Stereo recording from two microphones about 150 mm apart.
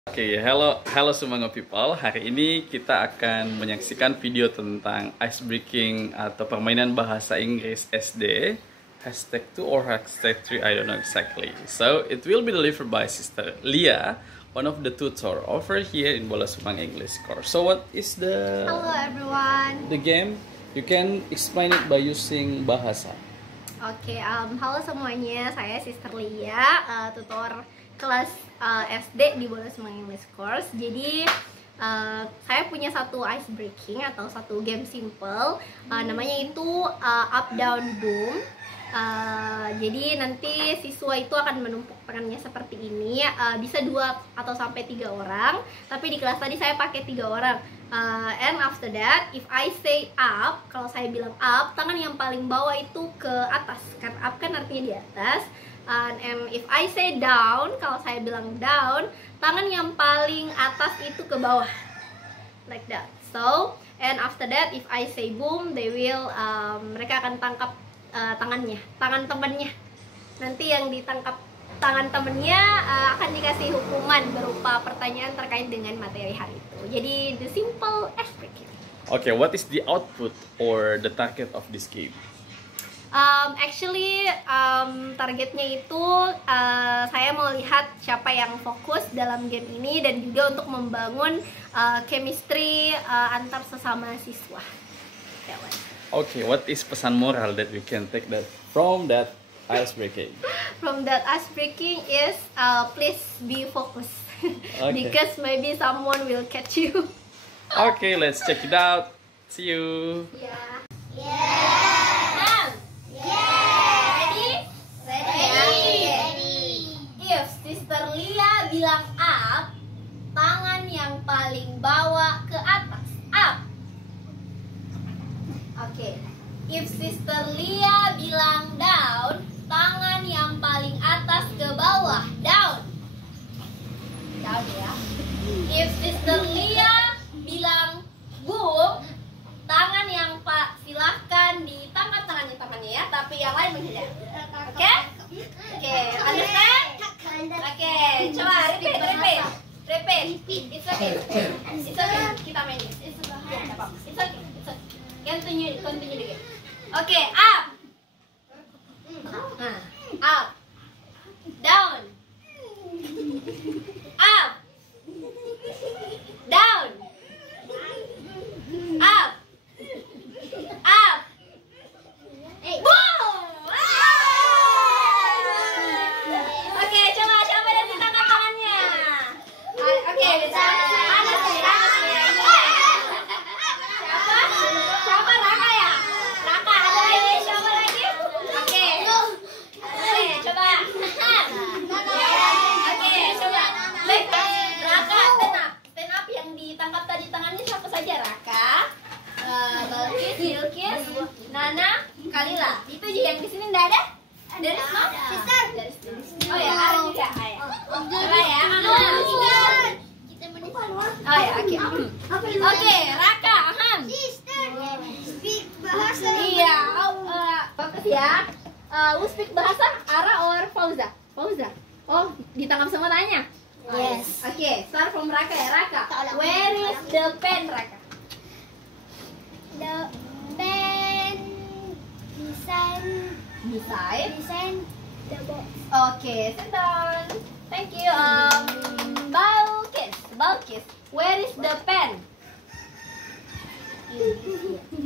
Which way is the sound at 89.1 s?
15° left (ahead or behind).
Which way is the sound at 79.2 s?
Centre (ahead or behind).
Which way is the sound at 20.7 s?
45° right (ahead or behind).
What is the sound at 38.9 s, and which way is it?
A woman's voice, 10° left (ahead or behind).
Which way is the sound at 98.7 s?
45° right (ahead or behind).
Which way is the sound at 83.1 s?
10° left (ahead or behind).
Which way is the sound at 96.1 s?
Centre (ahead or behind).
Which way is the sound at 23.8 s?
10° left (ahead or behind).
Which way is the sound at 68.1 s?
10° left (ahead or behind).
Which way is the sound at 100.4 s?
15° left (ahead or behind).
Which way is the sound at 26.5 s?
5° left (ahead or behind).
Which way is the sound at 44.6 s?
5° left (ahead or behind).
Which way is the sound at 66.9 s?
5° left (ahead or behind).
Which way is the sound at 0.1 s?
5° left (ahead or behind).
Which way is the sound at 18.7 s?
15° left (ahead or behind).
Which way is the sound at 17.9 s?
20° right (ahead or behind).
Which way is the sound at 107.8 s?
5° right (ahead or behind).